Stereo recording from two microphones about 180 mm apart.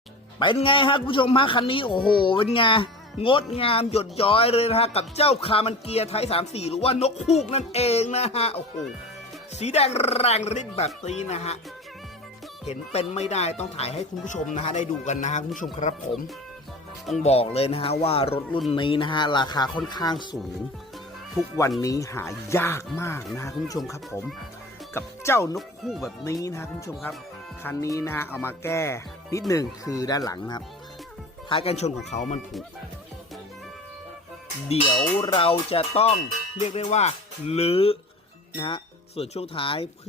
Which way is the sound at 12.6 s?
35° left (ahead or behind).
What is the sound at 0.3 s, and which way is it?
A man's voice, 30° left (ahead or behind).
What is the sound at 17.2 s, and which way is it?
A man's voice, 35° left (ahead or behind).